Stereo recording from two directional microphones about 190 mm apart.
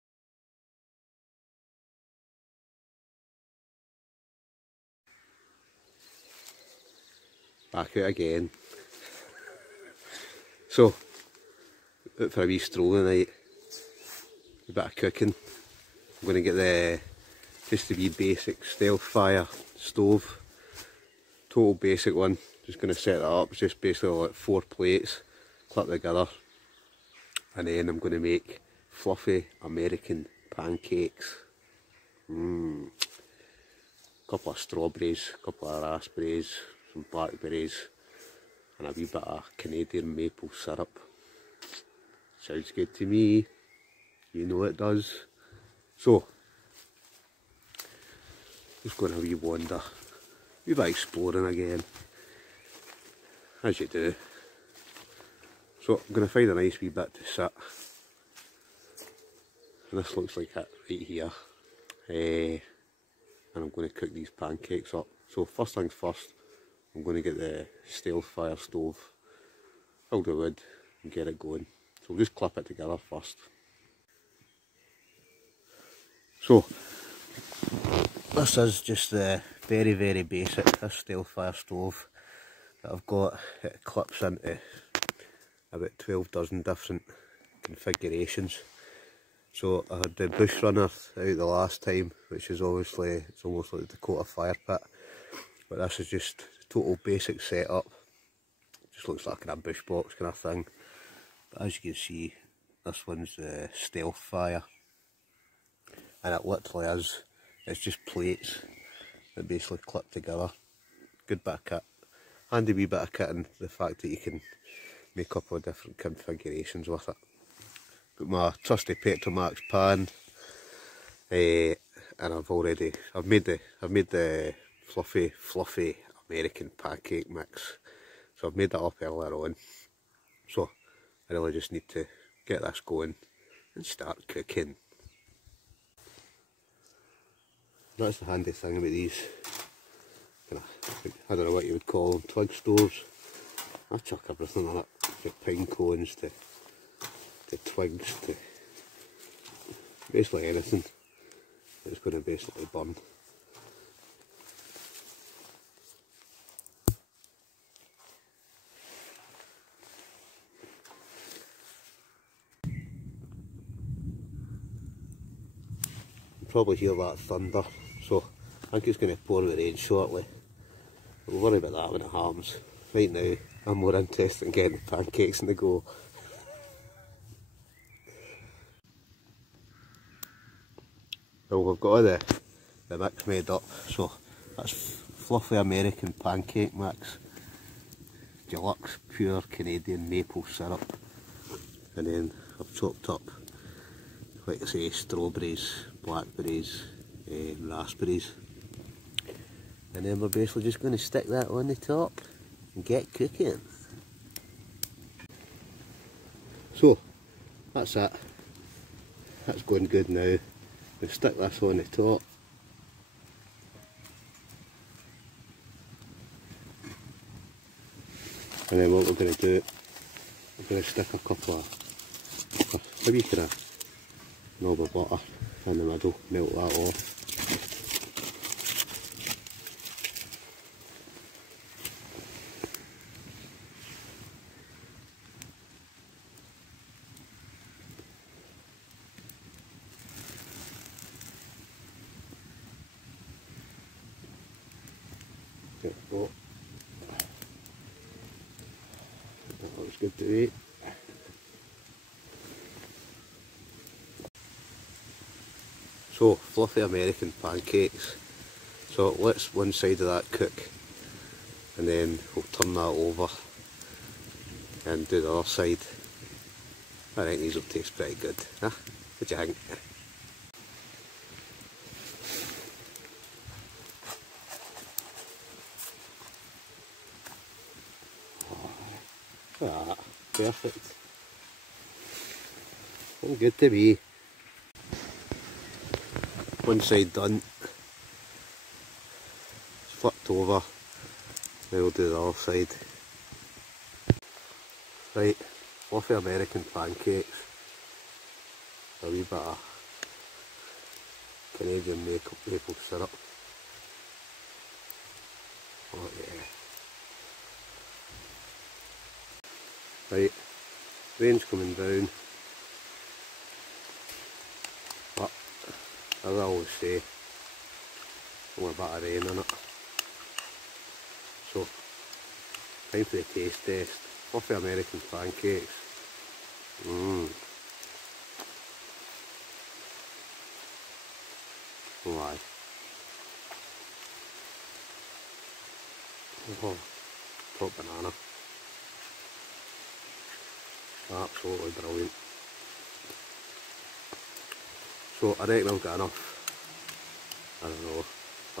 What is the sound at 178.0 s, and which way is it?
Horse, 40° left (ahead or behind).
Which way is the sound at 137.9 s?
45° left (ahead or behind).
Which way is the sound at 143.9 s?
45° left (ahead or behind).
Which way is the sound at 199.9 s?
5° right (ahead or behind).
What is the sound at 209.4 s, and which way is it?
Speech, 50° right (ahead or behind).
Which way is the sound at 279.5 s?
35° right (ahead or behind).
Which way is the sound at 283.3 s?
45° right (ahead or behind).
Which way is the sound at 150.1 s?
40° left (ahead or behind).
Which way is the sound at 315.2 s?
10° right (ahead or behind).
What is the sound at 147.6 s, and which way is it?
Speech, 40° left (ahead or behind).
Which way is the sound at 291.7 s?
15° right (ahead or behind).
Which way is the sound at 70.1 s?
Centre (ahead or behind).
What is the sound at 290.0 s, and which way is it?
Speech, 20° right (ahead or behind).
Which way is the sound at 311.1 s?
10° right (ahead or behind).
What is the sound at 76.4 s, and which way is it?
Speech, 5° right (ahead or behind).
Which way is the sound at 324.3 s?
10° right (ahead or behind).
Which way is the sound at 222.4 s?
30° right (ahead or behind).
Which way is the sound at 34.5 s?
Centre (ahead or behind).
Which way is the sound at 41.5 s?
5° right (ahead or behind).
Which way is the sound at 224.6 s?
45° right (ahead or behind).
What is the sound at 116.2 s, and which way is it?
Speech, centre (ahead or behind).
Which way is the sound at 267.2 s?
5° right (ahead or behind).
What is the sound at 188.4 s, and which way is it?
Speech, 10° right (ahead or behind).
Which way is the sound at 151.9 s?
35° left (ahead or behind).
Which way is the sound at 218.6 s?
45° right (ahead or behind).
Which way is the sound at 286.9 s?
20° right (ahead or behind).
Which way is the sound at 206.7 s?
50° right (ahead or behind).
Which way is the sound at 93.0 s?
15° right (ahead or behind).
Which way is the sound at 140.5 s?
45° left (ahead or behind).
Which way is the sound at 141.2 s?
45° left (ahead or behind).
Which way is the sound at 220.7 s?
45° right (ahead or behind).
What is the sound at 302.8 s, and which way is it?
Speech, 15° right (ahead or behind).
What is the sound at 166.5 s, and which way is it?
Speech, 35° left (ahead or behind).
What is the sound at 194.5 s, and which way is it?
Speech, 5° right (ahead or behind).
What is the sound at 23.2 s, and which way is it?
Speech, 5° right (ahead or behind).